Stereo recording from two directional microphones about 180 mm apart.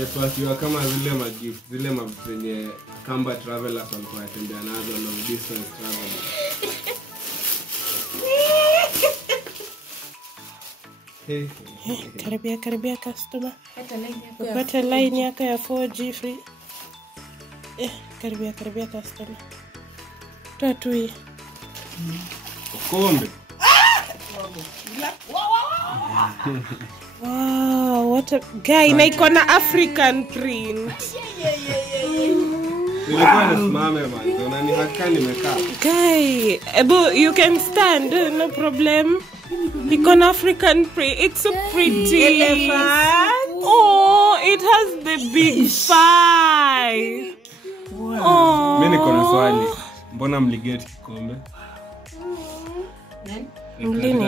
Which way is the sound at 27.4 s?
5° right (ahead or behind).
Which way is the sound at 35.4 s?
5° right (ahead or behind).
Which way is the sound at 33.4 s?
15° left (ahead or behind).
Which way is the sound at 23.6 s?
30° left (ahead or behind).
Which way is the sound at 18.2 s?
Centre (ahead or behind).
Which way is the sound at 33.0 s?
Centre (ahead or behind).